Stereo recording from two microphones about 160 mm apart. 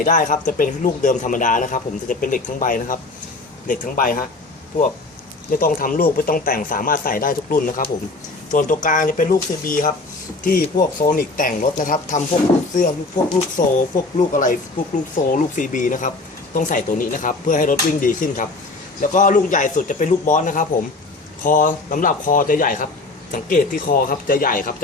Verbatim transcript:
ได้ครับจะเป็นลูกเดิมธรรมดานะครับผมจะเป็นเหล็กทั้งใบนะครับเหล็กทั้งใบฮะพวกไม่ต้องทำลูกไม่ต้องแต่งสามารถใส่ได้ทุกรุ่นนะครับผมส่วนตัวกลางจะเป็นลูก ซี บี ครับที่พวกโซนิกแต่งรถนะครับทำพวกเสื้อพวกลูกโซพวกลูกอะไรพวกลูกโซลูก ซี บี นะครับต้องใส่ตัวนี้นะครับเพื่อให้รถวิ่งดีขึ้นครับแล้วก็ลูกใหญ่สุดจะเป็นลูกบอสนะครับผมคอสำหรับคอจะใหญ่ครับสังเกตที่คอครับจะใหญ่ครับ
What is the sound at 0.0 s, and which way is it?
Speech, 55° left (ahead or behind).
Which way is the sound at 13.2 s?
50° left (ahead or behind).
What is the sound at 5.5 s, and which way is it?
Speech, 65° left (ahead or behind).